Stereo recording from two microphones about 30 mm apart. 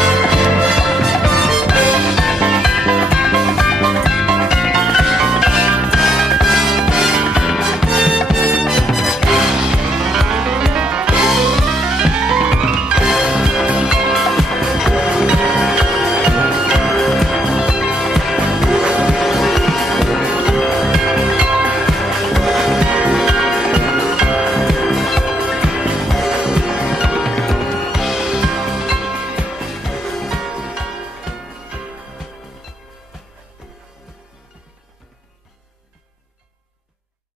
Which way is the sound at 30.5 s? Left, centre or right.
Right.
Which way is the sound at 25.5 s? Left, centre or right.
Centre.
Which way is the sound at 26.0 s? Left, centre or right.
Centre.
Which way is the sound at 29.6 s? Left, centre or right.
Centre.